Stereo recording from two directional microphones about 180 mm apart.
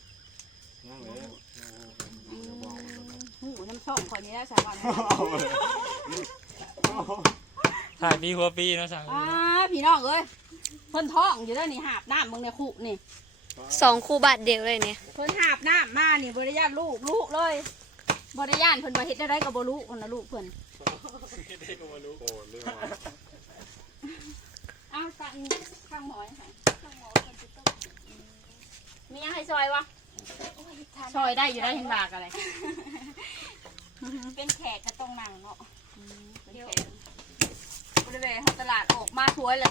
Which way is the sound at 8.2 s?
30° left (ahead or behind).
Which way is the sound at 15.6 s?
60° right (ahead or behind).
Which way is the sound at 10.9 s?
20° left (ahead or behind).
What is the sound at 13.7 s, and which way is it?
Speech, 10° left (ahead or behind).